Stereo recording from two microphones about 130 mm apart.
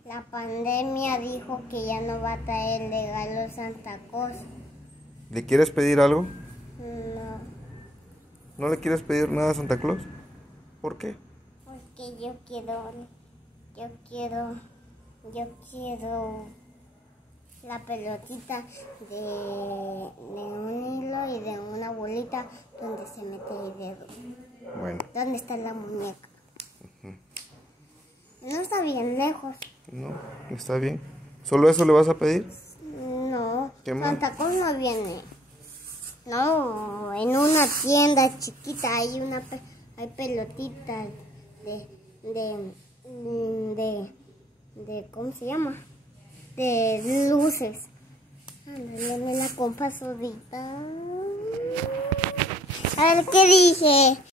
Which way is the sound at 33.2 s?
25° left (ahead or behind).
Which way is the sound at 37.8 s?
25° left (ahead or behind).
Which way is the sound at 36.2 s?
20° left (ahead or behind).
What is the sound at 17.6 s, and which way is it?
A child's voice, 15° left (ahead or behind).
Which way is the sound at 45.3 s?
20° left (ahead or behind).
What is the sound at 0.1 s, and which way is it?
A child's voice, 20° left (ahead or behind).